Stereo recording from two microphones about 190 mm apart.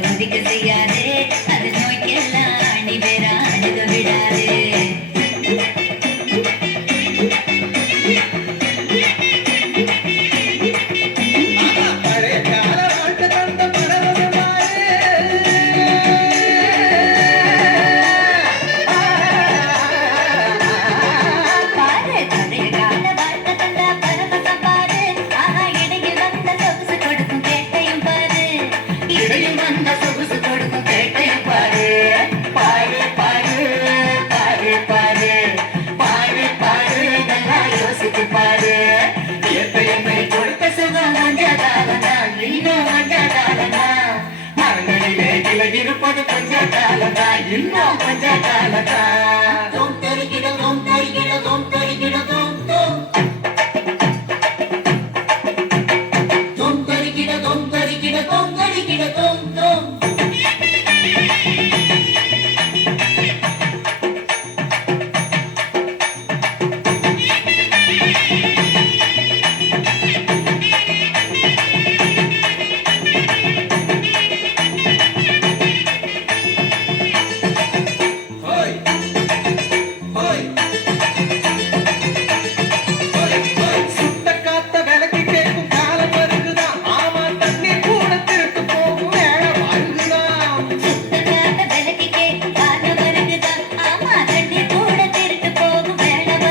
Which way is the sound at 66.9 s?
55° right (ahead or behind).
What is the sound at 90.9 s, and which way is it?
Music, 55° right (ahead or behind).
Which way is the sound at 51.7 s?
60° right (ahead or behind).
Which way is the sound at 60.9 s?
55° right (ahead or behind).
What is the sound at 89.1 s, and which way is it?
Music, 55° right (ahead or behind).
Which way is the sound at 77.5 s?
55° right (ahead or behind).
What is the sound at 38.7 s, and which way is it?
Music, 55° right (ahead or behind).